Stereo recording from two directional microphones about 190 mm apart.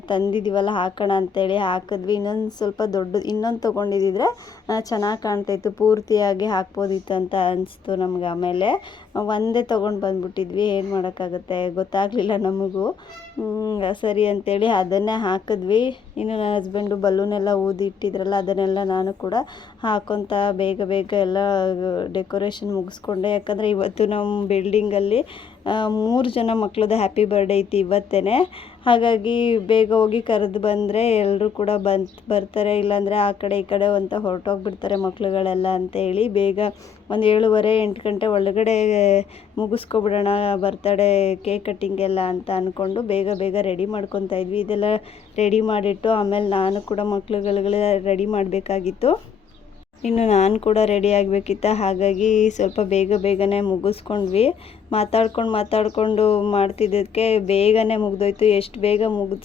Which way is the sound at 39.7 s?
30° left (ahead or behind).